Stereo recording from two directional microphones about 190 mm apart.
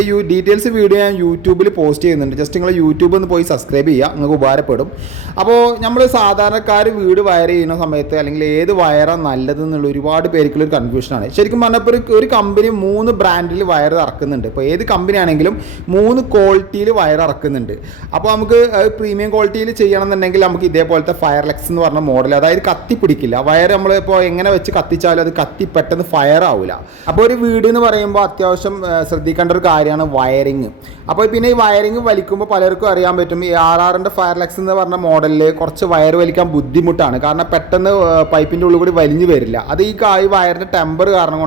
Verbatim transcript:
ഈ details video ഞാൻ യൂട്യൂബിൽ പോസ്റ്റ് ചെയ്യുന്നുണ്ട്. ജസ്റ്റ് നിങ്ങൾ യൂട്യൂബിൽ നിന്ന് പോയി സബ്സ്ക്രൈബ് ചെയ്യുക, നിങ്ങൾക്ക് ഉപകാരപ്പെടും. അപ്പോൾ നമ്മൾ സാധാരണക്കാർ വീട് വയർ ചെയ്യുന്ന സമയത്ത് അല്ലെങ്കിൽ ഏത് വയറാണ് നല്ലതെന്നുള്ള ഒരുപാട് പേർക്കുള്ളൊരു കൺഫ്യൂഷനാണ്. ശരിക്കും പറഞ്ഞപ്പോൾ ഒരു കമ്പനി മൂന്ന് ബ്രാൻഡിൽ വയർ ഇറക്കുന്നുണ്ട്. ഇപ്പോൾ ഏത് കമ്പനി ആണെങ്കിലും മൂന്ന് ക്വാളിറ്റിയിൽ വയർ ഇറക്കുന്നുണ്ട്. അപ്പോൾ നമുക്ക് പ്രീമിയം ക്വാളിറ്റിയിൽ ചെയ്യണമെന്നുണ്ടെങ്കിൽ നമുക്ക് ഇതേപോലത്തെ ഫയർലെക്സ് എന്ന് പറഞ്ഞ മോഡൽ, അതായത് കത്തി പിടിക്കില്ല വയർ. നമ്മളിപ്പോൾ എങ്ങനെ വെച്ച് കത്തിച്ചാലും അത് കത്തി പെട്ടെന്ന് ഫയർ ആവില്ല. അപ്പോൾ ഒരു വീട് എന്ന് പറയുമ്പോൾ അത്യാവശ്യം ശ്രദ്ധിക്കേണ്ട ഒരു കാര്യമാണ് വയറിങ്. അപ്പോൾ പിന്നെ ഈ വയറിങ് വലിക്കുമ്പോൾ പലർക്കും അറിയാൻ പറ്റും, ഈ ആർ ആറിൻ്റെ ഫയർലെക്സ് എന്ന് പറഞ്ഞ മോഡലിൽ കുറച്ച് വയർ വലിക്കാൻ ബുദ്ധിമുട്ടാണ്. കാരണം പെട്ടെന്ന് പൈപ്പിൻ്റെ ഉള്ളിൽ കൂടി വലിഞ്ഞു വരില്ല. അത് ഈ വയറിൻ്റെ ടെമ്പർ കാരണം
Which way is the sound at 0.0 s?
40° right (ahead or behind).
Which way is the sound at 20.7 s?
40° right (ahead or behind).